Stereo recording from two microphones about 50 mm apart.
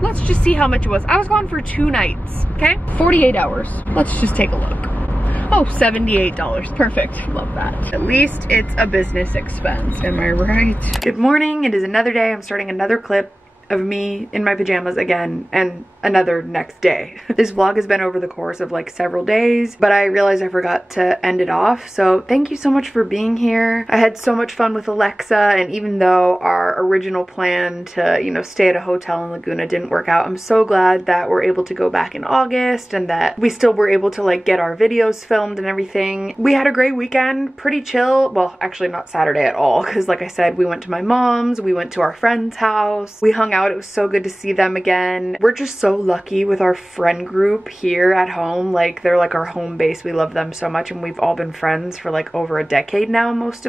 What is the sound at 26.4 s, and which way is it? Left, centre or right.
Speech, centre.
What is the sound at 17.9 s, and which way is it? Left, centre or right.
Speech, centre.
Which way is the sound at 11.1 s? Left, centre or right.
Centre.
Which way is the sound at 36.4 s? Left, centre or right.
Centre.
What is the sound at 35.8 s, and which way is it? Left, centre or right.
Speech, centre.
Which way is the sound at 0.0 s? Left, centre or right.
Left.